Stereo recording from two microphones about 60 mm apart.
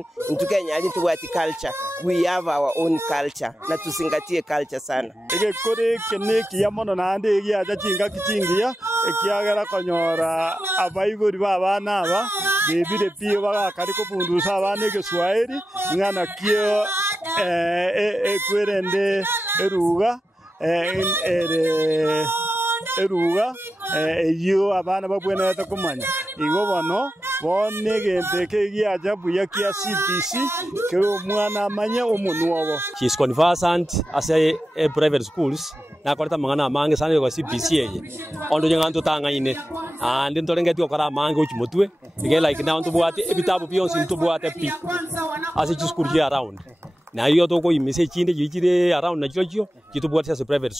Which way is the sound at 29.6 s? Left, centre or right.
Right.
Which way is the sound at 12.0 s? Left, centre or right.
Right.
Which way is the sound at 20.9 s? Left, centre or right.
Right.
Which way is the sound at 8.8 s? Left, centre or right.
Right.